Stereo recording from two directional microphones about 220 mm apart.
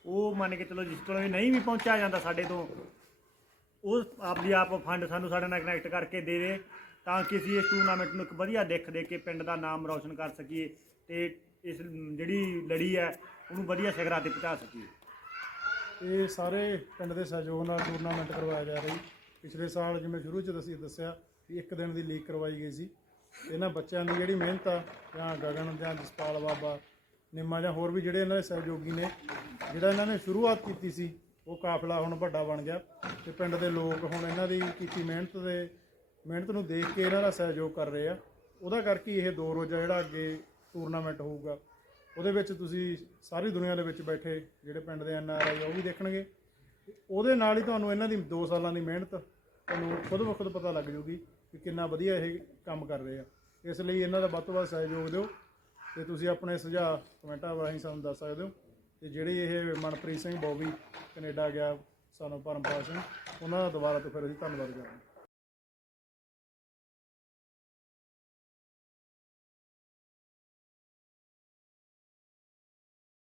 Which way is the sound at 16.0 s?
15° left (ahead or behind).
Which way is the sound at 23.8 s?
15° left (ahead or behind).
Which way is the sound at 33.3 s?
15° left (ahead or behind).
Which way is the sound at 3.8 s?
5° left (ahead or behind).